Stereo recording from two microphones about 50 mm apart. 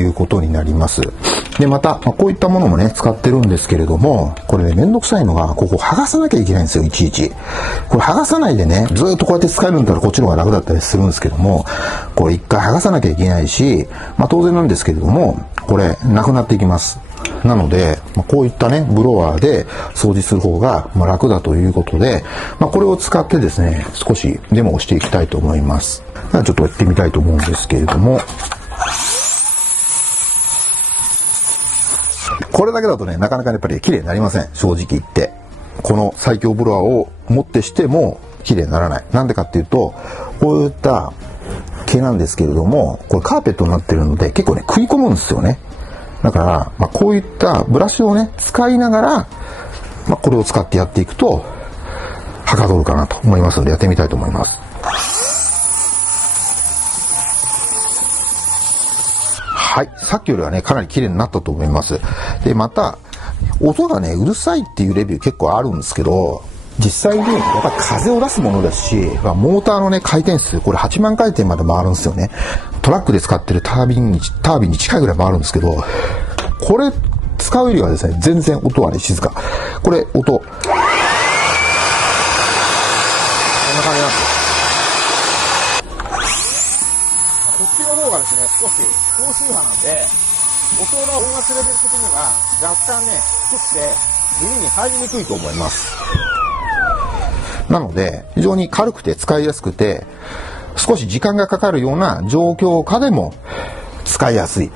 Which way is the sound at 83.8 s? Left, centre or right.
Centre.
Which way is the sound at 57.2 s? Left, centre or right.
Right.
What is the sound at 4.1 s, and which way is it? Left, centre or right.
Chopping, right.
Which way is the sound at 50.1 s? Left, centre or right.
Centre.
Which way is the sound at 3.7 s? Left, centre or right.
Centre.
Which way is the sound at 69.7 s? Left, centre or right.
Right.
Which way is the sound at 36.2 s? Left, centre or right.
Right.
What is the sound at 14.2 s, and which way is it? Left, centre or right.
Chopping, centre.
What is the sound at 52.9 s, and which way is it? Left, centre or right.
Speech, right.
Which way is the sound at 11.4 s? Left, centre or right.
Right.